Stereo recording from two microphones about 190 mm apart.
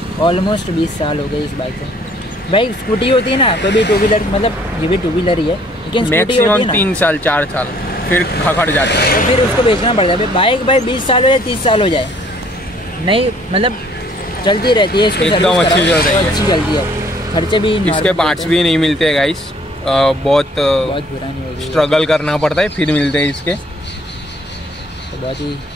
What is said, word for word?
Almost बीस साल हो गए इस बाइक को। भाई स्कूटी होती है ना, कोई भी टू व्हीलर, मतलब ये भी टू व्हीलर ही है, लेकिन स्कूटी होती है ना तीन साल चार साल फिर खड़ जाता है, तो फिर उसको बेचना पड़ता है। बाइक भाई बीस साल हो जाए तीस साल हो जाए, नहीं मतलब चलती रहती है, इसको एकदम अच्छी चल रही है, अच्छी चलती है, खर्चे भी, इसके पार्ट्स भी नहीं मिलते गाइस, बहुत बहुत स्ट्रगल करना पड़ता है फिर मिलते हैं इसके, तो बहुत ही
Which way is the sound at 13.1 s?
30° right (ahead or behind).